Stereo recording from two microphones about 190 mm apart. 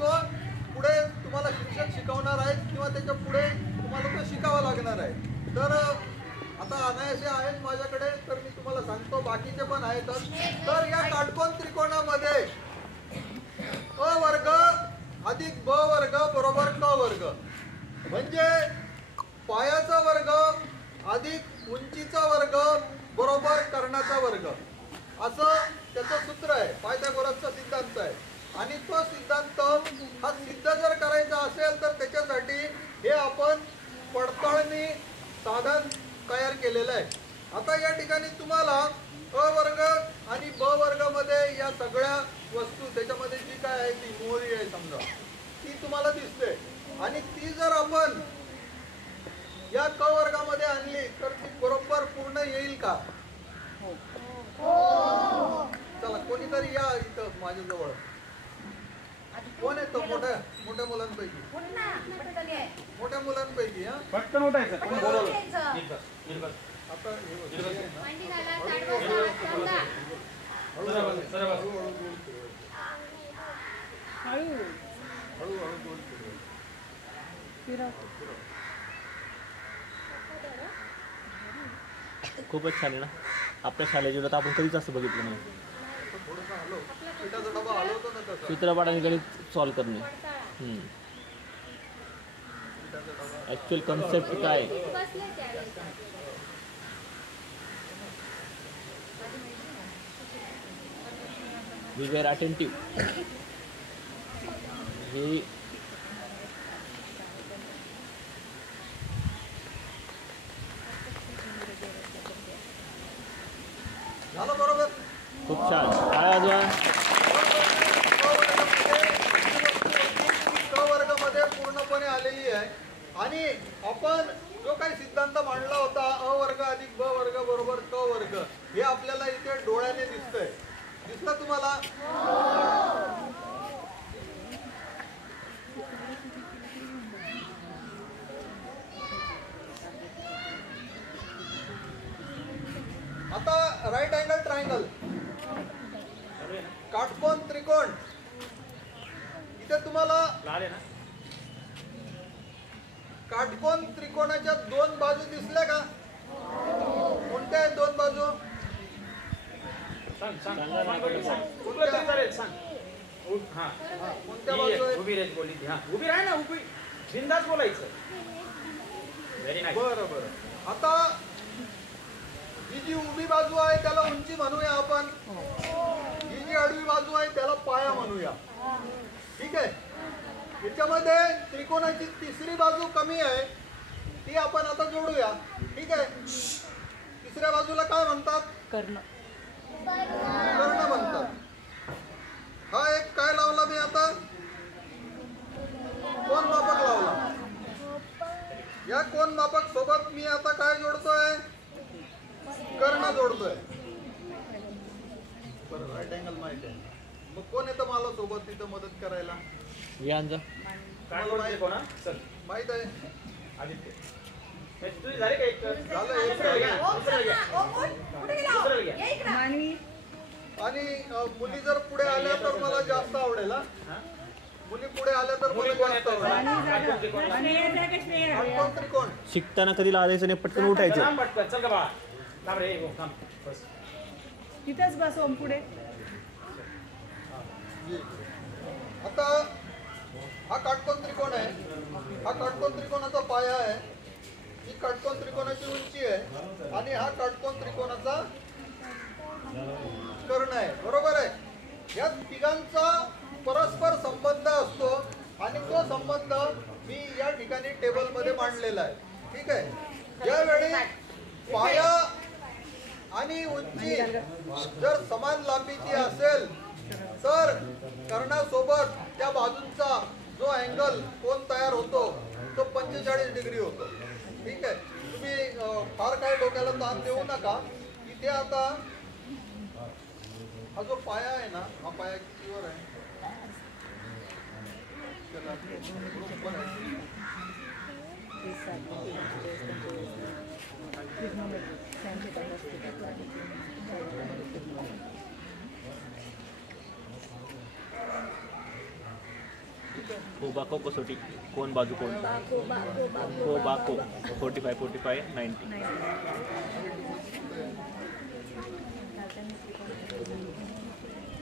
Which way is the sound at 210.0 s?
35° right (ahead or behind).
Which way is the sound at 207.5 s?
5° left (ahead or behind).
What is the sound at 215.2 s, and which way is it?
A man's voice, 15° left (ahead or behind).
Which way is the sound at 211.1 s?
15° left (ahead or behind).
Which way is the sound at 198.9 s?
5° left (ahead or behind).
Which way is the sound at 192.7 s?
5° left (ahead or behind).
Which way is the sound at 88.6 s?
25° right (ahead or behind).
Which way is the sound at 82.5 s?
25° right (ahead or behind).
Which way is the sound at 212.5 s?
5° left (ahead or behind).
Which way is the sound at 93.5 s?
25° right (ahead or behind).